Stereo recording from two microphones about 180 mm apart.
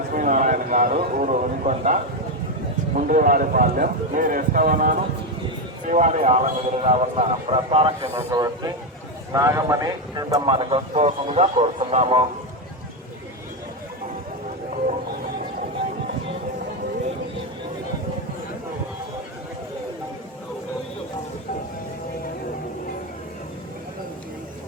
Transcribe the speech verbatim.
లక్ష్మీనారాయణ గారు, ఊరు ఉనికొండ, ముందువారిపాలెం. మీరు ఎక్కవనాను శ్రీవారి ఆలమెదురుగా ఉన్న ప్రసారం కిందకు వచ్చి నాగమణి సీతమ్మని కొనుక్కోకుండా కోరుతున్నాము.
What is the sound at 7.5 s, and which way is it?
Speech, 35° right (ahead or behind).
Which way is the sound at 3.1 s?
50° right (ahead or behind).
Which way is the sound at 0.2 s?
45° right (ahead or behind).